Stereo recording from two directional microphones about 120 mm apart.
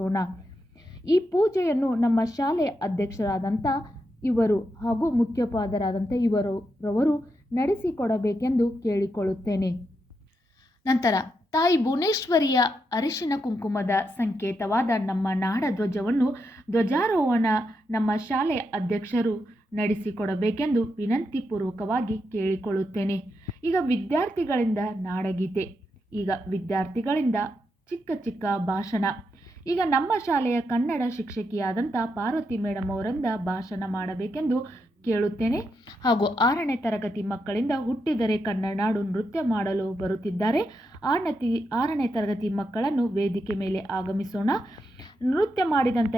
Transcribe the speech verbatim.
ಈ ಪೂಜೆಯನ್ನು ನಮ್ಮ ಶಾಲೆಯ ಅಧ್ಯಕ್ಷರಾದಂಥ ಇವರು ಹಾಗೂ ಮುಖ್ಯೋಪಾಧ್ಯಾಯರಾದಂಥ ಇವರು ರವರು ನಡೆಸಿಕೊಡಬೇಕೆಂದು ಕೇಳಿಕೊಳ್ಳುತ್ತೇನೆ. ನಂತರ ತಾಯಿ ಭುವನೇಶ್ವರಿಯ ಅರಿಶಿನ ಕುಂಕುಮದ ಸಂಕೇತವಾದ ನಮ್ಮ ನಾಡಧ್ವಜವನ್ನು ಧ್ವಜಾರೋಹಣ ನಮ್ಮ ಶಾಲೆಯ ಅಧ್ಯಕ್ಷರು ನಡೆಸಿಕೊಡಬೇಕೆಂದು ವಿನಂತಿಪೂರ್ವಕವಾಗಿ ಕೇಳಿಕೊಳ್ಳುತ್ತೇನೆ. ಈಗ ವಿದ್ಯಾರ್ಥಿಗಳಿಂದ ನಾಡಗೀತೆ, ಈಗ ವಿದ್ಯಾರ್ಥಿಗಳಿಂದ ಚಿಕ್ಕ ಚಿಕ್ಕ ಭಾಷಣ. ಈಗ ನಮ್ಮ ಶಾಲೆಯ ಕನ್ನಡ ಶಿಕ್ಷಕಿಯಾದಂಥ ಪಾರ್ವತಿ ಮೇಡಮ್ ಅವರಿಂದ ಭಾಷಣ ಮಾಡಬೇಕೆಂದು ಕೇಳುತ್ತೇನೆ. ಹಾಗೂ ಆರನೇ ತರಗತಿ ಮಕ್ಕಳಿಂದ ಹುಟ್ಟಿದರೆ ಕನ್ನಡ ನಾಡು ನೃತ್ಯ ಮಾಡಲು ಬರುತ್ತಿದ್ದಾರೆ. ಆರನೇ ಆರನೇ ತರಗತಿ ಮಕ್ಕಳನ್ನು ವೇದಿಕೆ ಮೇಲೆ ಆಗಮಿಸೋಣ. ನೃತ್ಯ ಮಾಡಿದಂಥ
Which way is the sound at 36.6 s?
25° left (ahead or behind).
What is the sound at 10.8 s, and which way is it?
A woman's voice, 30° left (ahead or behind).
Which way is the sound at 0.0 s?
30° left (ahead or behind).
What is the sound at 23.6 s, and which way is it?
A woman's voice, 25° left (ahead or behind).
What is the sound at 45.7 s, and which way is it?
A woman's voice, 25° left (ahead or behind).